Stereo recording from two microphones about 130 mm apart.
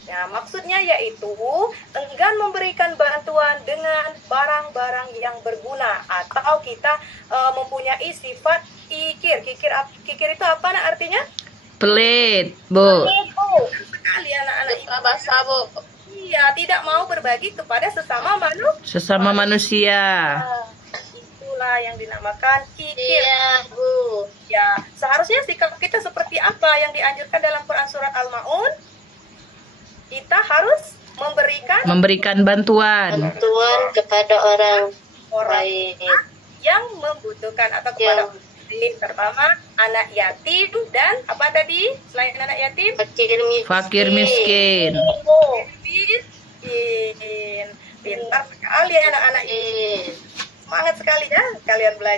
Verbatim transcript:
Nah, maksudnya yaitu enggan memberikan bantuan dengan barang-barang yang berguna, atau kita uh, mempunyai sifat kikir. Kikir kikir itu apa nak artinya? Pelit, Bu. Pelit, Bu. Sekali anak-anak itu bahasa, Bu. Iya, tidak mau berbagi kepada sesama manusia. Sesama manusia. Nah, itulah yang dinamakan kikir. Iya, Bu. Ya, seharusnya sikap kita seperti apa yang dianjurkan dalam Quran surat Al-Maun? Kita harus memberikan memberikan bantuan bantuan kepada orang orang yang membutuhkan, atau kepada yang terutama anak yatim dan apa tadi selain anak yatim? Fakir miskin. Fakir miskin. Oh, miskin. Pintar sekali anak-anak ini. Semangat sekali ya kalian belajar.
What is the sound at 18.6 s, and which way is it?
Speech, 15° left (ahead or behind).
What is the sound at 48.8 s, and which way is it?
A woman's voice, 40° left (ahead or behind).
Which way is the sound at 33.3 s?
35° left (ahead or behind).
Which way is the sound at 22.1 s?
30° left (ahead or behind).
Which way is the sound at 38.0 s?
40° left (ahead or behind).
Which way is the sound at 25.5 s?
35° left (ahead or behind).